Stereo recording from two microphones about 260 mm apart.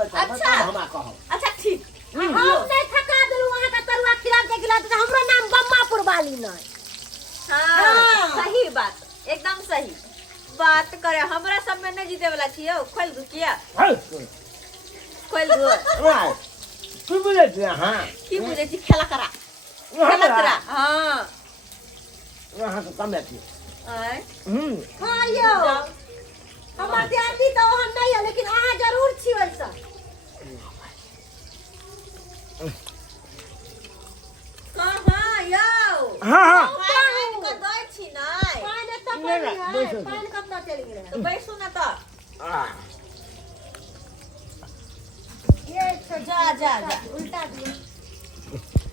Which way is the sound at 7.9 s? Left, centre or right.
Centre.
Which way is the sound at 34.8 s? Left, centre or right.
Right.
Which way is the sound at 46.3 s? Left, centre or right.
Centre.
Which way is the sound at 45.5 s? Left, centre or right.
Left.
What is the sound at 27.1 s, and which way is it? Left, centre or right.
Speech, centre.